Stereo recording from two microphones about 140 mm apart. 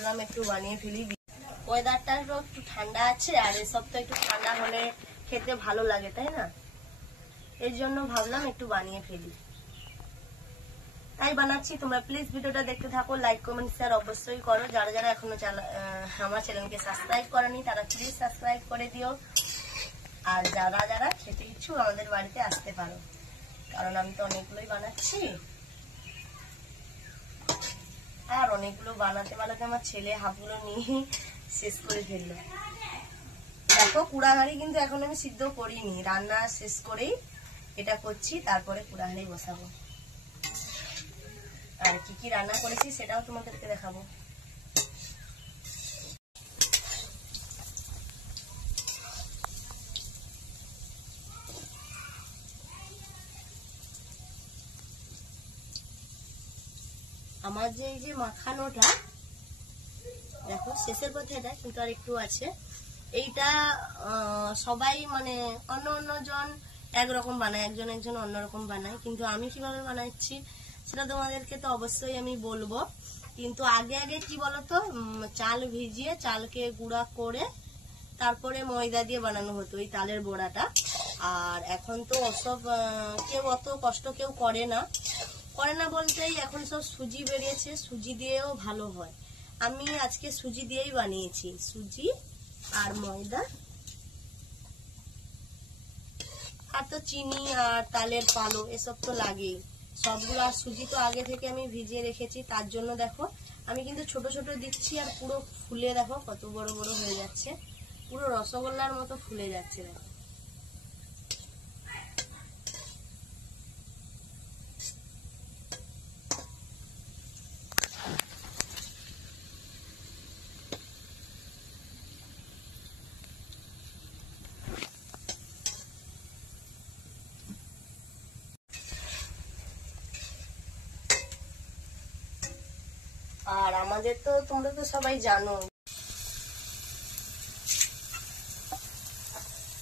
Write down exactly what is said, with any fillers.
একটু বানিয়ে ফেলি। ওয়েদারটা একটু ঠান্ডা আছে আর এসব তো একটু ঠান্ডা হলে খেতে ভালো লাগে তাই না, এর জন্য ভাবলাম একটু বানিয়ে ফেলি, তাই বানাচ্ছি। তোমরা প্লিজ ভিডিওটা দেখতে থাকো, লাইক কমেন্ট শেয়ার অবশ্যই করো। যারা যারা এখনো আমার চ্যানেলকে সাবস্ক্রাইব করেনি তারা প্লিজ সাবস্ক্রাইব করে দিও, আর যারা যারা খেতে ইচ্ছুক আমাদের বাড়িতে আসতে পারো, কারণ আমি তো অনেকগুলোই বানাচ্ছি আর অনেকগুলো বানাতে বানাতে আমার ছেলে হাফগুলো নিয়ে শেষ করে ফেললো। দেখো কুড়াহাড়ি কিন্তু এখন আমি সিদ্ধ করিনি, রান্না শেষ করেই এটা করছি, তারপরে কুড়াহাড়ি বসাবো। আর কি কি রান্না করেছি সেটাও তোমাদেরকে দেখাবো। আমার যে এই যে মাখানোটা দেখো শেষের পথে এটা কিন্তু আর একটু আছে, এইটা সবাই মানে অন্য অন্য জন একরকম বানায়, একজন একজন অন্যরকম বানায়, কিন্তু আমি কিভাবে বানাচ্ছি সেটা তোমাদেরকে তো অবশ্যই আমি বলবো। কিন্তু আগে আগে কি বলতো, চাল ভিজিয়ে চালকে গুঁড়া করে তারপরে ময়দা দিয়ে বানানো হতো এই তালের বড়াটা। আর এখন তো ওসব কেউ অত কষ্ট কেউ করে না, করে না বলতেই এখন সব সুজি বেরিয়েছে, সুজি দিয়েও ভালো হয়। আমি আজকে সুজি দিয়েই বানিয়েছি, সুজি আর ময়দা আর তো চিনি আর তালের পালো এসব তো লাগেই সবগুলো। আর সুজি তো আগে থেকে আমি ভিজিয়ে রেখেছি, তার জন্য দেখো আমি কিন্তু ছোট ছোট দিচ্ছি আর পুরো ফুলে দেখো কত বড় বড় হয়ে যাচ্ছে, পুরো রসগোল্লার মতো ফুলে যাচ্ছে দেখো। আর আমাদের তো তোমরা তো সবাই জানো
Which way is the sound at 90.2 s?
10° right (ahead or behind).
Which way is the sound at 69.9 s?
10° right (ahead or behind).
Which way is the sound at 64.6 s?
5° right (ahead or behind).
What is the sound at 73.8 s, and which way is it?
A woman's voice, 5° right (ahead or behind).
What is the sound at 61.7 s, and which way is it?
A man's voice, 5° right (ahead or behind).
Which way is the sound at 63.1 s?
10° right (ahead or behind).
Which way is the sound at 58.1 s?
10° right (ahead or behind).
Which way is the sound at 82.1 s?
25° right (ahead or behind).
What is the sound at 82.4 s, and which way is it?
A woman's voice, 5° right (ahead or behind).